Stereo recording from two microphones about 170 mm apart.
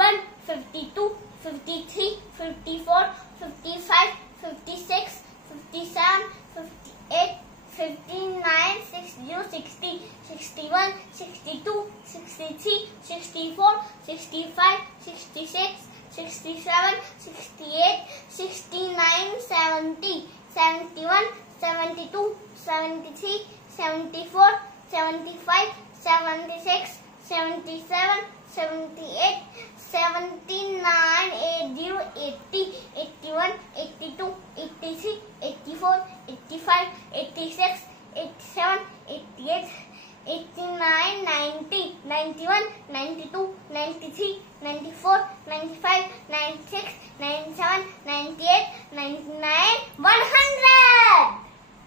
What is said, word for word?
fifty-one, fifty-two, fifty-three, fifty-four, fifty-five, fifty-six, fifty-seven, fifty-eight, fifty-nine, sixty, sixty, sixty-one, sixty-two, sixty-three, sixty-four, sixty-five, sixty-six, sixty-seven, sixty-eight, sixty-nine, seventy, seventy-one, seventy-two, seventy-three, seventy-four, seventy-five, seventy-six, seventy-seven, seventy-eight, seventy-nine, eighty, eighty, eighty-one, eighty-two, eighty-three, eighty-four, eighty-five, eighty-six, eighty-seven, eighty-eight, eighty-nine, ninety, ninety-one, ninety-two, ninety-three, ninety-four, ninety-five, ninety-six, ninety-seven, ninety-eight, ninety-nine, one hundred.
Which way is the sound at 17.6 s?
20° left (ahead or behind).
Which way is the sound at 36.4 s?
20° left (ahead or behind).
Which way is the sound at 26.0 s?
15° left (ahead or behind).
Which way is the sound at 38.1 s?
15° left (ahead or behind).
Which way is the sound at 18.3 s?
25° left (ahead or behind).